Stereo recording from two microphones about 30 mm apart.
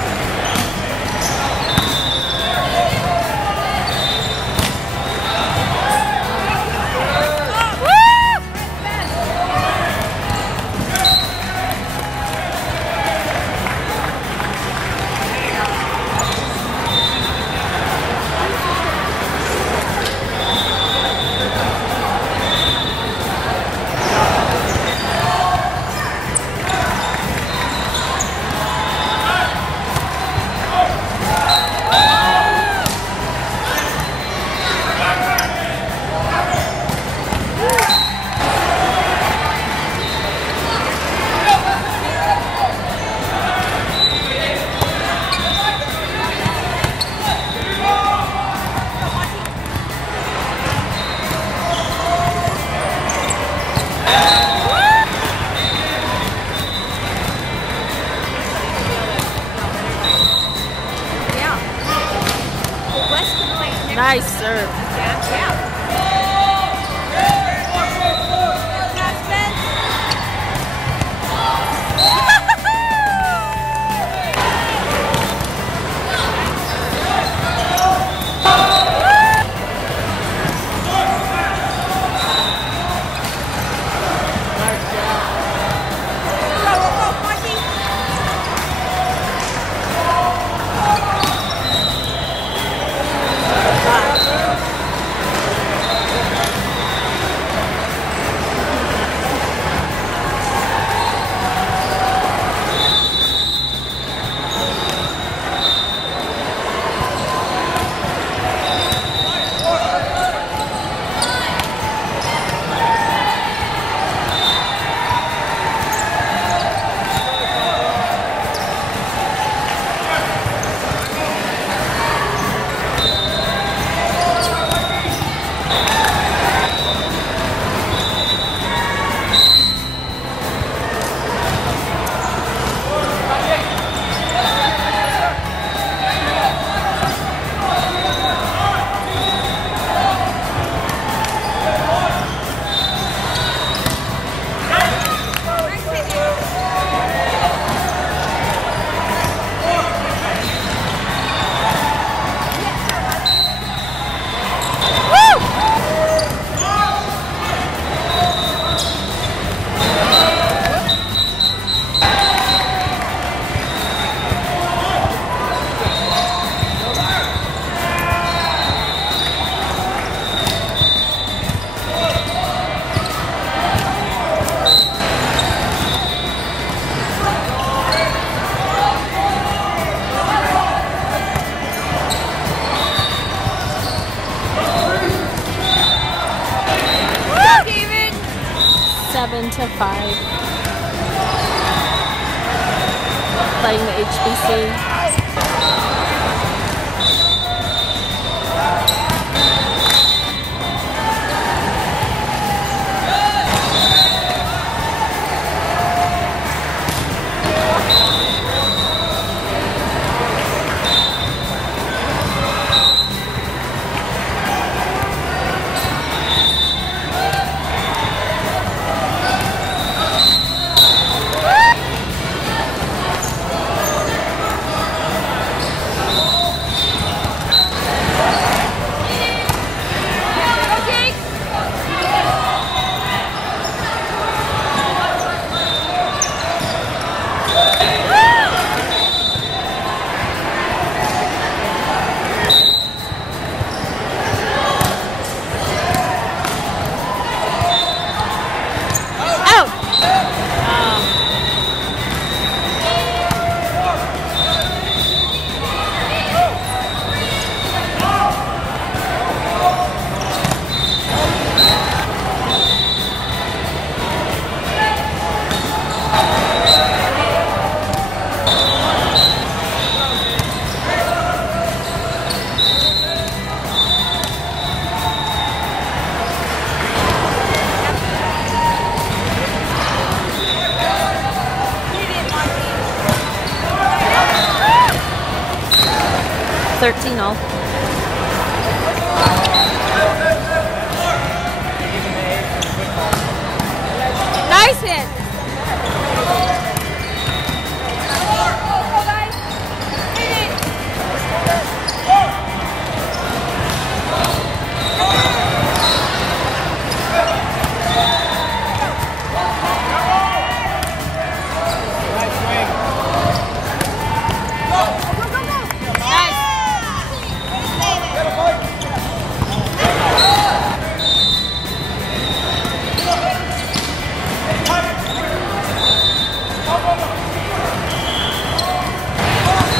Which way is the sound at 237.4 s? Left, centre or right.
Left.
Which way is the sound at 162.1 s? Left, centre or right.
Centre.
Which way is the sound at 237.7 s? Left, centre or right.
Centre.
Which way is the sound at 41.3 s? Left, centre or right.
Centre.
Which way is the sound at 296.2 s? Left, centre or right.
Centre.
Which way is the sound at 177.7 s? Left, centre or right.
Centre.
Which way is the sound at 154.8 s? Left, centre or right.
Centre.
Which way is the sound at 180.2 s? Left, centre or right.
Centre.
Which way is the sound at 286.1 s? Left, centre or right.
Centre.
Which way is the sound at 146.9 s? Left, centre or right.
Centre.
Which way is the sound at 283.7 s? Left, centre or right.
Centre.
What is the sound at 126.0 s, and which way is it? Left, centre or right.
Basketball bounce, centre.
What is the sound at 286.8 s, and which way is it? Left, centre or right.
Speech, centre.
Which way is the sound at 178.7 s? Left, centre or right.
Centre.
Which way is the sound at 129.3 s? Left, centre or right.
Centre.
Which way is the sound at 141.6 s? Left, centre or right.
Centre.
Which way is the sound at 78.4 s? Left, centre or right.
Centre.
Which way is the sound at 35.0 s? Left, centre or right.
Centre.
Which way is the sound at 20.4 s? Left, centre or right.
Centre.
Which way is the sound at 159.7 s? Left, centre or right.
Centre.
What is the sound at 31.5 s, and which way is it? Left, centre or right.
Basketball bounce, centre.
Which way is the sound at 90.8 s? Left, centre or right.
Centre.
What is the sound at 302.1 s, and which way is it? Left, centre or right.
Basketball bounce, centre.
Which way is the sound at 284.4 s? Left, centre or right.
Centre.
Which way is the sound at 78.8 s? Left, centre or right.
Centre.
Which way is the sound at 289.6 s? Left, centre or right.
Centre.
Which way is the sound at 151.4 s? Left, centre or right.
Centre.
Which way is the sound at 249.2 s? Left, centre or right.
Centre.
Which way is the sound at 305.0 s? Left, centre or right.
Centre.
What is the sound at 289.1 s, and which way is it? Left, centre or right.
Basketball bounce, centre.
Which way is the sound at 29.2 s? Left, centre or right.
Centre.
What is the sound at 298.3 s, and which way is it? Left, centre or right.
Basketball bounce, centre.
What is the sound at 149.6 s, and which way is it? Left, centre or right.
Basketball bounce, centre.